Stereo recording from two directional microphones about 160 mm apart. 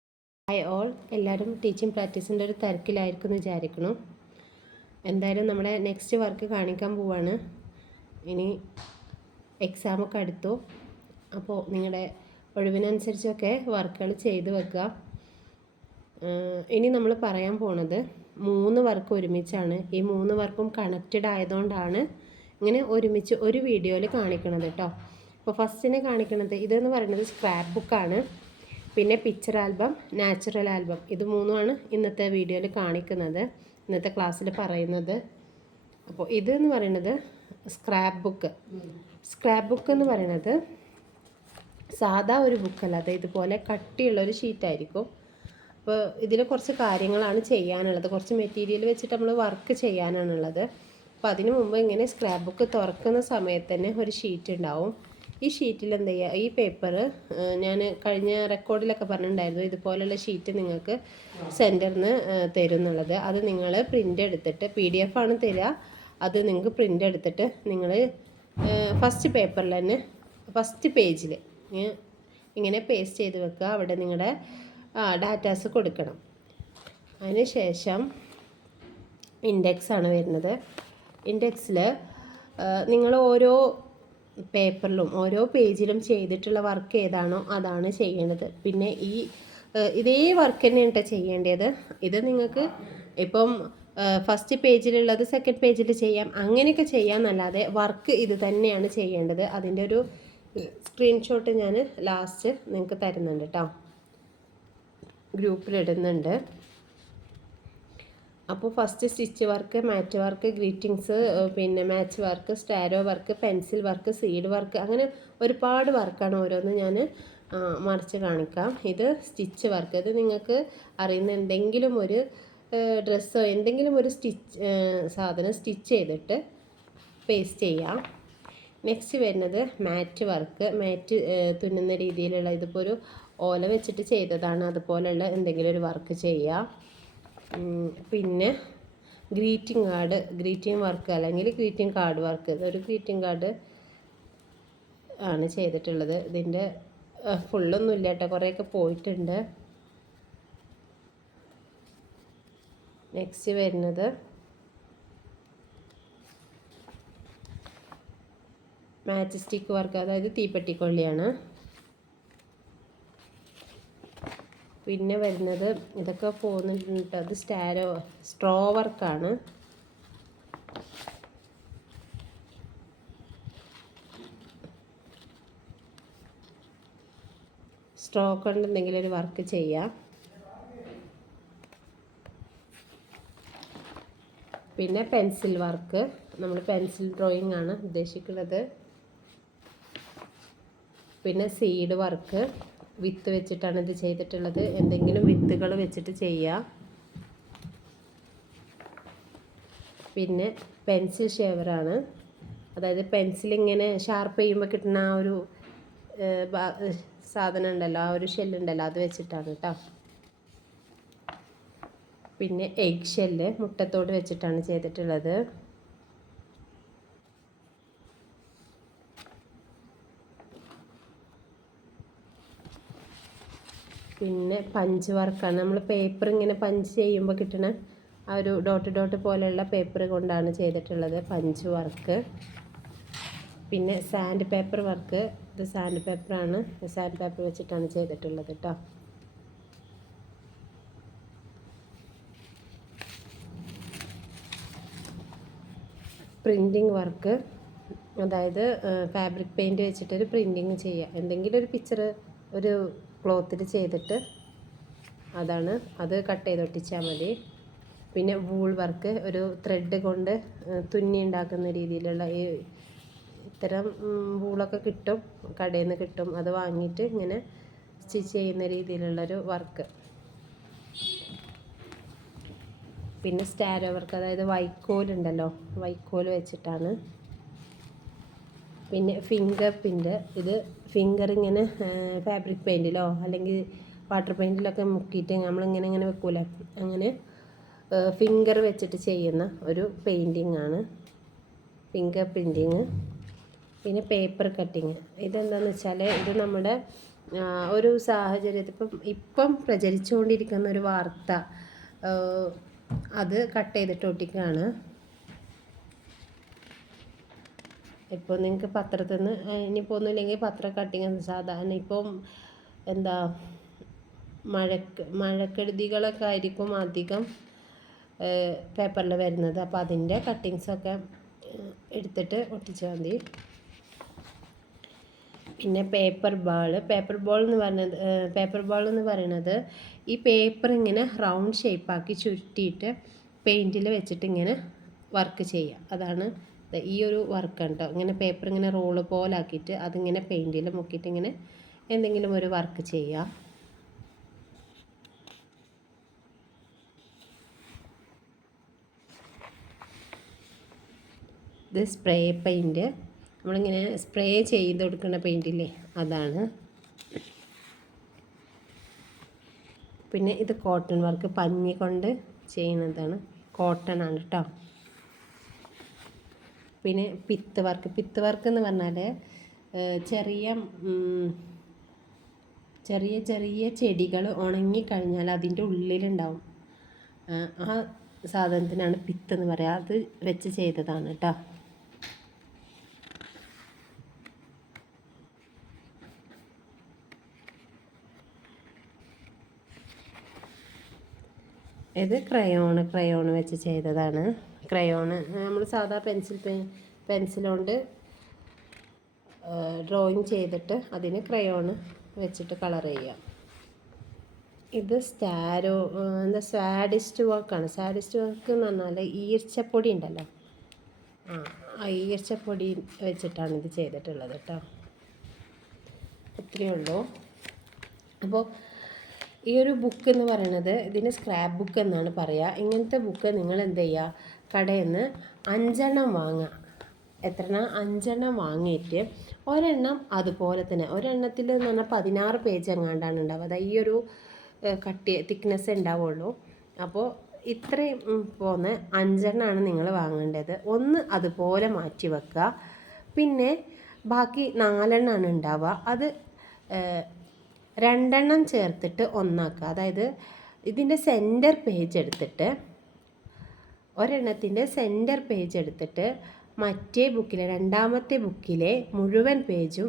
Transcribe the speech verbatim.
Hi all, എല്ലാവരും teaching പ്രാക്ടീസിൻ്റെ ഒരു തിരക്കിലായിരിക്കും എന്ന് വിചാരിക്കുന്നു. എന്തായാലും നമ്മുടെ നെക്സ്റ്റ് വർക്ക് കാണിക്കാൻ പോവാണ്. ഇനി എക്സാമൊക്കെ അടുത്തു, അപ്പോൾ നിങ്ങളുടെ ഒഴിവിനനുസരിച്ചൊക്കെ വർക്കുകൾ ചെയ്ത് വെക്കുക. ഇനി നമ്മൾ പറയാൻ പോണത് മൂന്ന് വർക്ക് ഒരുമിച്ചാണ്. ഈ മൂന്ന് വർക്കും കണക്റ്റഡ് ആയതുകൊണ്ടാണ് ഇങ്ങനെ ഒരുമിച്ച് ഒരു വീഡിയോയിൽ കാണിക്കണത് കേട്ടോ. അപ്പോൾ ഫസ്റ്റിനെ കാണിക്കണത് ഇതെന്ന് പറയുന്നത് സ്ക്രാപ്പ് ബുക്കാണ്. പിന്നെ പിക്ചർ ആൽബം, നാച്ചുറൽ ആൽബം, ഇത് മൂന്നുമാണ് ഇന്നത്തെ വീഡിയോയിൽ കാണിക്കുന്നത്, ഇന്നത്തെ ക്ലാസ്സിൽ പറയുന്നത്. അപ്പോൾ ഇതെന്ന് പറയുന്നത് സ്ക്രാപ്പ് ബുക്ക്. സ്ക്രാപ്പ് ബുക്ക് എന്ന് പറയുന്നത് സാധാ ഒരു ബുക്കല്ല, അത് ഇതുപോലെ കട്ടിയുള്ളൊരു ഷീറ്റായിരിക്കും. അപ്പോൾ ഇതിൽ കുറച്ച് കാര്യങ്ങളാണ് ചെയ്യാനുള്ളത്, കുറച്ച് മെറ്റീരിയൽ വെച്ചിട്ട് നമ്മൾ വർക്ക് ചെയ്യാനാണുള്ളത്. അപ്പോൾ അതിന് മുമ്പ് ഇങ്ങനെ സ്ക്രാപ്പ് ബുക്ക് തുറക്കുന്ന സമയത്ത് തന്നെ ഒരു ഷീറ്റ് ഉണ്ടാവും. ഈ ഷീറ്റിൽ എന്ത് ചെയ്യുക, ഈ പേപ്പർ ഞാൻ കഴിഞ്ഞ റെക്കോർഡിലൊക്കെ പറഞ്ഞിട്ടുണ്ടായിരുന്നു, ഇതുപോലുള്ള ഷീറ്റ് നിങ്ങൾക്ക് സെൻറ്ററിൽ നിന്ന് തരുന്നുള്ളത്. അത് നിങ്ങൾ പ്രിൻ്റ് എടുത്തിട്ട്, പി ഡി എഫ് ആണ് തരിക, അത് നിങ്ങൾക്ക് പ്രിൻ്റ് എടുത്തിട്ട് നിങ്ങൾ ഫസ്റ്റ് പേപ്പറിൽ തന്നെ ഫസ്റ്റ് പേജിൽ ഇങ്ങനെ പേസ്റ്റ് ചെയ്ത് വെക്കുക. അവിടെ നിങ്ങളുടെ ഡാറ്റാസ് കൊടുക്കണം. അതിന് ശേഷം ഇൻഡെക്സ് ആണ് വരുന്നത്. ഇൻഡെക്സിൽ നിങ്ങൾ ഓരോ പേപ്പറിലും ഓരോ പേജിലും ചെയ്തിട്ടുള്ള വർക്ക് ഏതാണോ അതാണ് ചെയ്യേണ്ടത്. പിന്നെ ഈ ഇതേ വർക്ക് തന്നെയാണ് ചെയ്യേണ്ടത്. ഇത് നിങ്ങൾക്ക് ഇപ്പം ഫസ്റ്റ് പേജിലുള്ളത് സെക്കൻഡ് പേജിൽ ചെയ്യാം, അങ്ങനെയൊക്കെ ചെയ്യാമെന്നല്ലാതെ വർക്ക് ഇത് തന്നെയാണ് ചെയ്യേണ്ടത്. അതിൻ്റെ ഒരു സ്ക്രീൻഷോട്ട് ഞാൻ ലാസ്റ്റ് നിങ്ങൾക്ക് തരുന്നുണ്ട് കേട്ടോ, ഗ്രൂപ്പിലിടുന്നുണ്ട്. അപ്പോൾ ഫസ്റ്റ് സ്റ്റിച്ച് വർക്ക്, മാറ്റ് വർക്ക്, ഗ്രീറ്റിങ്സ്, പിന്നെ match work, സ്റ്റാരോ work, pencil work, seed work, അങ്ങനെ ഒരുപാട് വർക്കാണ്. ഓരോന്ന് ഞാൻ മറിച്ച് കാണിക്കാം. ഇത് സ്റ്റിച്ച് വർക്ക്. ഇത് നിങ്ങൾക്ക് അറിയുന്ന എന്തെങ്കിലും ഒരു ഡ്രസ്സോ എന്തെങ്കിലും ഒരു സ്റ്റിച്ച് സാധനം സ്റ്റിച്ച് ചെയ്തിട്ട് പേസ്റ്റ് ചെയ്യാം. നെക്സ്റ്റ് വരുന്നത് മാറ്റ് വർക്ക്. മാറ്റ് തുന്നുന്ന രീതിയിലുള്ള, ഇതിപ്പോൾ ഒരു ഓല വെച്ചിട്ട് ചെയ്തതാണ്, അതുപോലെയുള്ള എന്തെങ്കിലും ഒരു വർക്ക് ചെയ്യാം. പിന്നെ ഗ്രീറ്റിംഗ് കാർഡ്, ഗ്രീറ്റിംഗ് വർക്ക് അല്ലെങ്കിൽ ഗ്രീറ്റിംഗ് കാർഡ് വർക്ക്. ഇതൊരു ഗ്രീറ്റിംഗ് കാർഡ് ആണ് ചെയ്തിട്ടുള്ളത്. ഇതിൻ്റെ ഫുള്ളൊന്നും ഇല്ല കേട്ടോ, കുറേയൊക്കെ പോയിട്ടുണ്ട്. നെക്സ്റ്റ് വരുന്നത് മാച്ച് സ്റ്റിക്ക് വർക്ക്, അതായത് തീപ്പെട്ടിക്കൊള്ളിയാണ്. പിന്നെ വരുന്നത് ഇതൊക്കെ പോകുന്നുണ്ട്, അത് സ്റ്റാരോ സ്ട്രോ വർക്കാണ്. സ്ട്രോ കൊണ്ട് എന്തെങ്കിലും ഒരു വർക്ക് ചെയ്യാം. പിന്നെ പെൻസിൽ വർക്ക്, നമ്മൾ പെൻസിൽ ഡ്രോയിങ് ആണ് ഉദ്ദേശിക്കുന്നത്. പിന്നെ സീഡ് വർക്ക്, വിത്ത് വെച്ചിട്ടാണ് ഇത് ചെയ്തിട്ടുള്ളത്, എന്തെങ്കിലും വിത്തുകൾ വെച്ചിട്ട് ചെയ്യുക. പിന്നെ പെൻസിൽ ഷേവറാണ്, അതായത് പെൻസിൽ ഇങ്ങനെ ഷാർപ്പ് ചെയ്യുമ്പോൾ കിട്ടുന്ന ആ ഒരു സാധനം ഉണ്ടല്ലോ, ആ ഒരു ഷെല്ലുണ്ടല്ലോ, അത് വെച്ചിട്ടാണ് കേട്ടോ. പിന്നെ എഗ് ഷെല്ല് മുട്ടത്തോട് വെച്ചിട്ടാണ് ചെയ്തിട്ടുള്ളത്. പിന്നെ പഞ്ച് വർക്കാണ്, നമ്മൾ പേപ്പർ ഇങ്ങനെ പഞ്ച് ചെയ്യുമ്പോൾ കിട്ടുന്ന ആ ഒരു ഡോട്ട് ഡോട്ട് പോലെയുള്ള പേപ്പർ കൊണ്ടാണ് ചെയ്തിട്ടുള്ളത്, പഞ്ച് വർക്ക്. പിന്നെ സാൻഡ് പേപ്പർ വർക്ക്, ഇത് സാൻഡ് പേപ്പറാണ്, സാൻഡ് പേപ്പർ വെച്ചിട്ടാണ് ചെയ്തിട്ടുള്ളത് കേട്ടോ. പ്രിൻറ്റിങ് വർക്ക്, അതായത് ഫാബ്രിക് പെയിൻറ്റ് വെച്ചിട്ടൊരു പ്രിൻറ്റിങ് ചെയ്യുക. എന്തെങ്കിലും ഒരു പിക്ചർ ഒരു ക്ലോത്തിൽ ചെയ്തിട്ട് അതാണ് അത് കട്ട് ചെയ്ത് ഒട്ടിച്ചാൽ മതി. പിന്നെ വൂൾ വർക്ക്, ഒരു ത്രെഡ് കൊണ്ട് തുന്നി ഉണ്ടാക്കുന്ന രീതിയിലുള്ള ഈ ഇത്തരം വൂളൊക്കെ കിട്ടും, കടയിൽ നിന്ന് കിട്ടും. അത് വാങ്ങിയിട്ട് ഇങ്ങനെ സ്റ്റിച്ച് ചെയ്യുന്ന രീതിയിലുള്ളൊരു വർക്ക്. പിന്നെ സ്റ്റാരോ വർക്ക്, അതായത് വൈക്കോലുണ്ടല്ലോ, വൈക്കോൽ വെച്ചിട്ടാണ്. പിന്നെ ഫിംഗർ പ്രിൻ്റ്, ഇത് ഫിംഗർ ഇങ്ങനെ ഫാബ്രിക് പെയിൻറ്റിലോ അല്ലെങ്കിൽ വാട്ടർ പെയിൻറ്റിലൊക്കെ മുക്കിയിട്ട് നമ്മളിങ്ങനെ ഇങ്ങനെ വെക്കൂലേ, അങ്ങനെ ഫിംഗർ വെച്ചിട്ട് ചെയ്യുന്ന ഒരു പെയിൻറ്റിങ് ആണ് ഫിംഗർ പ്രിൻറ്റിങ്. പിന്നെ പേപ്പർ കട്ടിങ്, ഇതെന്താണെന്ന് വെച്ചാൽ ഇത് നമ്മുടെ ഒരു സാഹചര്യത്തിൽ ഇപ്പം ഇപ്പം പ്രചരിച്ചുകൊണ്ടിരിക്കുന്ന ഒരു വാർത്ത, അത് കട്ട് ചെയ്തിട്ട് ഒട്ടിക്കുകയാണ്. ഇപ്പോൾ നിങ്ങൾക്ക് പത്രത്തിൽ നിന്ന് ഇനിയിപ്പോൾ ഒന്നുമില്ലെങ്കിൽ പത്രം കട്ടിങ് സാധാരണ ഇപ്പം എന്താ മഴക്ക് മഴക്കെടുതികളൊക്കെ ആയിരിക്കും അധികം പേപ്പറിൽ വരുന്നത്. അപ്പോൾ അതിൻ്റെ കട്ടിങ്സൊക്കെ എടുത്തിട്ട് ഒട്ടിച്ചാൽ മതി. പിന്നെ പേപ്പർ ബോൾ, പേപ്പർ ബോൾ എന്ന് പറയുന്നത് പേപ്പർ ബോൾ എന്ന് പറയുന്നത് ഈ പേപ്പർ ഇങ്ങനെ റൗണ്ട് ഷേപ്പാക്കി ചുരുട്ടിയിട്ട് പെയിൻറ്റിൽ വെച്ചിട്ട് ഇങ്ങനെ വർക്ക് ചെയ്യുക. അതാണ് ഈ ഒരു വർക്ക് കേട്ടോ. ഇങ്ങനെ പേപ്പർ ഇങ്ങനെ റോള് പോലെ ആക്കിയിട്ട് അതിങ്ങനെ പെയിൻറ്റിൽ മുക്കിയിട്ട് ഇങ്ങനെ എന്തെങ്കിലും ഒരു വർക്ക് ചെയ്യുക. ഇത് സ്പ്രേ പെയിൻറ്റ്, നമ്മളിങ്ങനെ സ്പ്രേ ചെയ്ത് കൊടുക്കുന്ന പെയിൻറ്റില്ലേ, അതാണ്. പിന്നെ ഇത് കോട്ടൺ വർക്ക്, പഞ്ഞി കൊണ്ട് ചെയ്യുന്നതാണ്, കോട്ടൺ ആണ് കേട്ടോ. പിന്നെ പിത്ത് വർക്ക്, പിത്ത് വർക്ക് എന്ന് പറഞ്ഞാൽ ചെറിയ ചെറിയ ചെറിയ ചെടികൾ ഉണങ്ങിക്കഴിഞ്ഞാൽ അതിൻ്റെ ഉള്ളിലുണ്ടാവും, ആ സാധനത്തിനാണ് പിത്ത് എന്ന് പറയുക. അത് വെച്ച് ചെയ്തതാണ് കേട്ടോ. ഇത് ക്രയോണ് ക്രയോൺ വെച്ച് ചെയ്തതാണ്. ക്രയോണ് നമ്മൾ സാധാ പെൻസിൽ പെൻസിൽ കൊണ്ട് ഡ്രോയിങ് ചെയ്തിട്ട് അതിന് ക്രയോണ് വെച്ചിട്ട് കളർ ചെയ്യാം. ഇത് സ്റ്റാരോ എന്താ സാഡിസ്റ്റ് വർക്കാണ്. സാഡിസ്റ്റ് വർക്ക് എന്ന് പറഞ്ഞാൽ ഈർച്ചപ്പൊടി ഉണ്ടല്ലോ, ആ ഈർച്ചപ്പൊടി വെച്ചിട്ടാണ് ഇത് ചെയ്തിട്ടുള്ളത് കേട്ടോ. ഇത്രയേ ഉള്ളൂ. അപ്പോൾ ഈ ഒരു ബുക്ക് എന്ന് പറയുന്നത് ഇതിന് സ്ക്രാപ്പ് ബുക്ക് എന്നാണ് പറയുക. ഇങ്ങനത്തെ ബുക്ക് നിങ്ങൾ എന്ത് ചെയ്യുക, കടയിൽ നിന്ന് അഞ്ചെണ്ണം വാങ്ങുക. എത്രണ്ണം? അഞ്ചെണ്ണം വാങ്ങിയിട്ട് ഒരെണ്ണം അതുപോലെ തന്നെ, ഒരെണ്ണത്തിൽ എന്ന് പറഞ്ഞാൽ പതിനാറ് പേജ് എങ്ങാണ്ടാണ് ഉണ്ടാവുക. അതായത് ഈ ഒരു കട്ടി തിക്നെസ് ഉണ്ടാവുള്ളൂ. അപ്പോൾ ഇത്രയും പോന്ന് അഞ്ചെണ്ണമാണ് നിങ്ങൾ വാങ്ങേണ്ടത്. ഒന്ന് അതുപോലെ മാറ്റി വെക്കുക. പിന്നെ ബാക്കി നാലെണ്ണമാണ് ഉണ്ടാവുക. അത് രണ്ടെണ്ണം ചേർത്തിട്ട് ഒന്നാക്കുക. അതായത് ഇതിൻ്റെ സെൻറ്റർ പേജ് എടുത്തിട്ട് ഒരെണ്ണത്തിൻ്റെ സെൻറ്റർ പേജ് എടുത്തിട്ട് മറ്റേ ബുക്കിലെ രണ്ടാമത്തെ ബുക്കിലെ മുഴുവൻ പേജും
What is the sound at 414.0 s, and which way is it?
A woman's voice, 25° right (ahead or behind).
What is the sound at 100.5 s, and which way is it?
A woman's voice, 40° right (ahead or behind).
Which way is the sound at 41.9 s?
30° right (ahead or behind).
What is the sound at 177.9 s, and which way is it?
Speech, 25° right (ahead or behind).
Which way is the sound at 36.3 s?
30° right (ahead or behind).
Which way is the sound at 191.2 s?
30° right (ahead or behind).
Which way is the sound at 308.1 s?
20° right (ahead or behind).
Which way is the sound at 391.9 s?
15° right (ahead or behind).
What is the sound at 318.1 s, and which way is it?
A woman's voice, 20° right (ahead or behind).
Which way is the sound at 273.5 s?
25° right (ahead or behind).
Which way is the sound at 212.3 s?
25° right (ahead or behind).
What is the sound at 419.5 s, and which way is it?
A woman's voice, 30° right (ahead or behind).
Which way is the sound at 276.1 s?
25° right (ahead or behind).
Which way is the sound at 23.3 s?
30° right (ahead or behind).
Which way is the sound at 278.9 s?
25° right (ahead or behind).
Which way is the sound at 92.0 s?
25° right (ahead or behind).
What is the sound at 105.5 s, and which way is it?
A woman's voice, 30° right (ahead or behind).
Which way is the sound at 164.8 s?
30° right (ahead or behind).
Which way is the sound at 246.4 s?
25° right (ahead or behind).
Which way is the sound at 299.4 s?
25° right (ahead or behind).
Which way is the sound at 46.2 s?
20° right (ahead or behind).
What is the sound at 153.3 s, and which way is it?
A woman's voice, 30° right (ahead or behind).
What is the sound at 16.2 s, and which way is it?
A woman's voice, 30° right (ahead or behind).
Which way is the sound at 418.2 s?
25° right (ahead or behind).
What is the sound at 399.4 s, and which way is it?
A woman's voice, 25° right (ahead or behind).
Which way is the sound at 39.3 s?
30° right (ahead or behind).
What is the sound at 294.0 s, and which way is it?
A woman's voice, 25° right (ahead or behind).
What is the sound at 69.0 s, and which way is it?
A woman's voice, 25° right (ahead or behind).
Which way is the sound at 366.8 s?
15° right (ahead or behind).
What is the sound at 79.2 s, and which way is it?
A woman's voice, 25° right (ahead or behind).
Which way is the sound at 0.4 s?
30° right (ahead or behind).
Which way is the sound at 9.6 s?
30° right (ahead or behind).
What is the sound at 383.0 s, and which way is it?
Vehicle, 35° left (ahead or behind).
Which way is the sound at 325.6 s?
20° right (ahead or behind).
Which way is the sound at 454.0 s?
20° right (ahead or behind).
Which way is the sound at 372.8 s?
20° right (ahead or behind).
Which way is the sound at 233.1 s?
5° right (ahead or behind).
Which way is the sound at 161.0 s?
30° right (ahead or behind).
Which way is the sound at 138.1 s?
30° right (ahead or behind).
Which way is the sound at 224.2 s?
25° right (ahead or behind).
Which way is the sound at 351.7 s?
15° right (ahead or behind).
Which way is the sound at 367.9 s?
20° right (ahead or behind).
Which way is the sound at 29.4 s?
30° right (ahead or behind).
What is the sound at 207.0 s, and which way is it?
A woman's voice, 25° right (ahead or behind).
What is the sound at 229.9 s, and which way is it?
A woman's voice, 20° right (ahead or behind).